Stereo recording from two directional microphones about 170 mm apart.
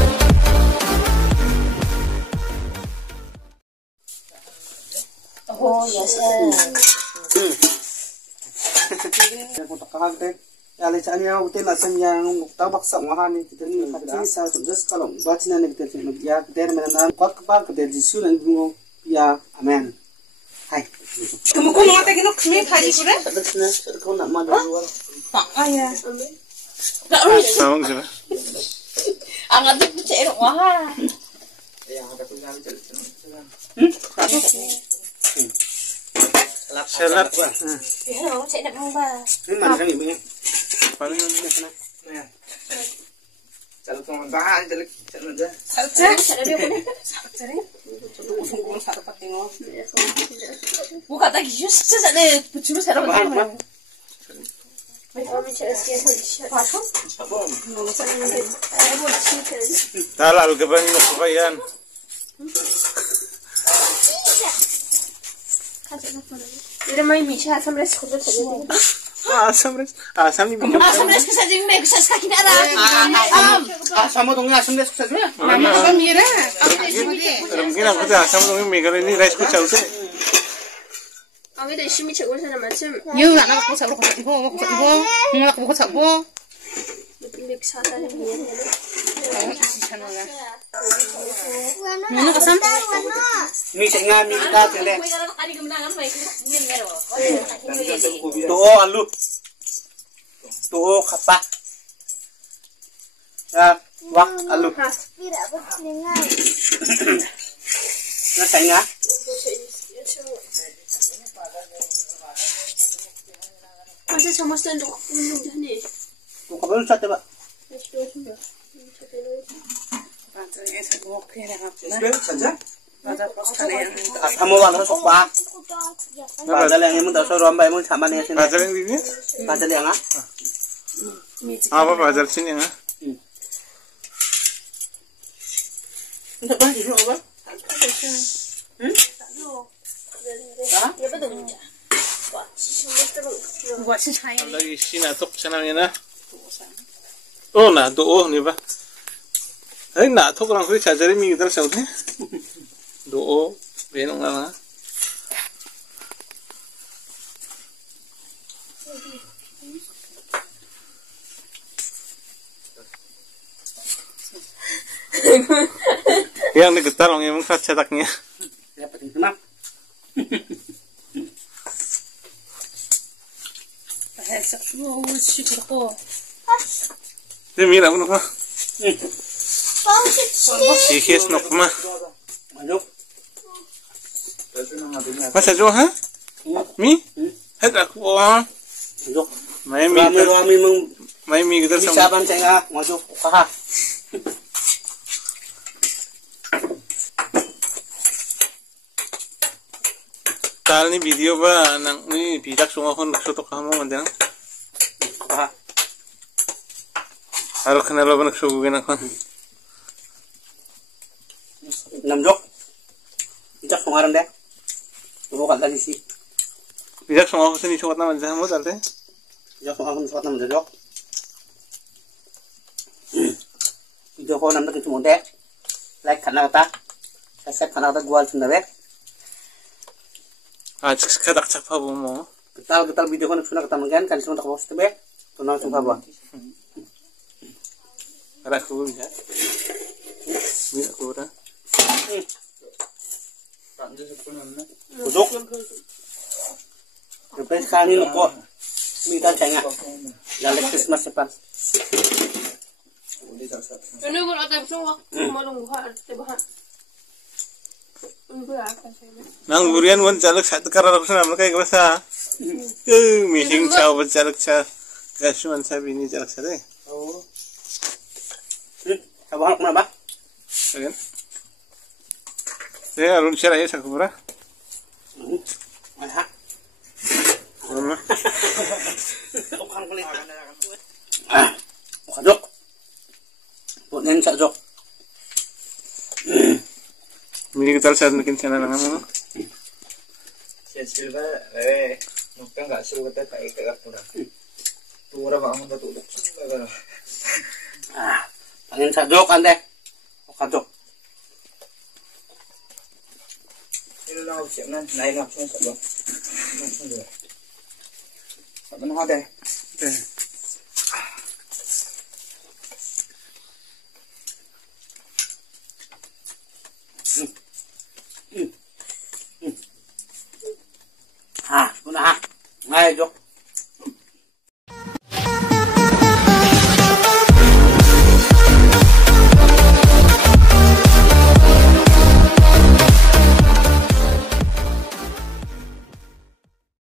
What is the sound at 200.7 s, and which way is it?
Speech, 5° right (ahead or behind).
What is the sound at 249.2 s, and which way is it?
Speech, 25° right (ahead or behind).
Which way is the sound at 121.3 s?
65° right (ahead or behind).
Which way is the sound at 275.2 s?
25° right (ahead or behind).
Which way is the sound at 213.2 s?
15° right (ahead or behind).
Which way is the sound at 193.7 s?
Centre (ahead or behind).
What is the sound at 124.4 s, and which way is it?
Speech, 20° right (ahead or behind).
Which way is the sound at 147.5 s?
Centre (ahead or behind).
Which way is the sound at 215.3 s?
20° right (ahead or behind).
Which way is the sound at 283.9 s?
20° right (ahead or behind).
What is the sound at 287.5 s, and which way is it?
Speech, centre (ahead or behind).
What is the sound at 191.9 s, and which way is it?
Speech, 35° right (ahead or behind).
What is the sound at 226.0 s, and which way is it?
A man's voice, 15° right (ahead or behind).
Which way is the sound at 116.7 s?
15° right (ahead or behind).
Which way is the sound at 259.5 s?
Centre (ahead or behind).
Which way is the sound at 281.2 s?
25° right (ahead or behind).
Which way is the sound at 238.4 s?
Centre (ahead or behind).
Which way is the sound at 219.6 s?
20° right (ahead or behind).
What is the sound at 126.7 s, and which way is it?
Speech, 20° right (ahead or behind).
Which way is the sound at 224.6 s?
15° right (ahead or behind).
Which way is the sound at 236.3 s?
Centre (ahead or behind).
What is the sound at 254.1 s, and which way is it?
A woman's voice, 35° left (ahead or behind).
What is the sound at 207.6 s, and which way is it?
Speech, centre (ahead or behind).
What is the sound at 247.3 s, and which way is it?
Speech, 30° right (ahead or behind).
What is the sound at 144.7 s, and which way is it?
Speech, 5° left (ahead or behind).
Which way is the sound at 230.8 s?
Centre (ahead or behind).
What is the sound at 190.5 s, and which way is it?
Speech, 35° right (ahead or behind).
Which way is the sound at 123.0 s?
70° right (ahead or behind).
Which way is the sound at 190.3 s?
55° right (ahead or behind).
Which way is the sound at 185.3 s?
Centre (ahead or behind).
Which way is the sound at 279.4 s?
60° right (ahead or behind).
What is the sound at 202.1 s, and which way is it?
Speech, centre (ahead or behind).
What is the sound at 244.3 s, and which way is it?
Speech, 60° left (ahead or behind).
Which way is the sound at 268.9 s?
20° right (ahead or behind).